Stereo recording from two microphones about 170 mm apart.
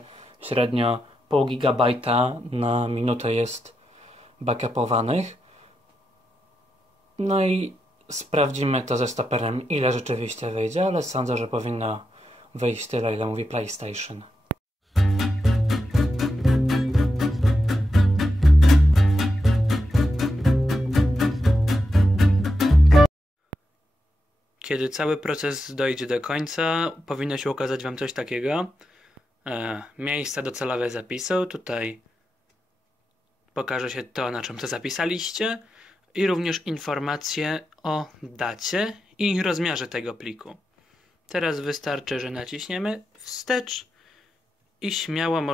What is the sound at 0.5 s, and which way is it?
Speech, 35° right (ahead or behind).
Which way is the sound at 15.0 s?
Centre (ahead or behind).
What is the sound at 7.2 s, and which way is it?
Speech, 40° right (ahead or behind).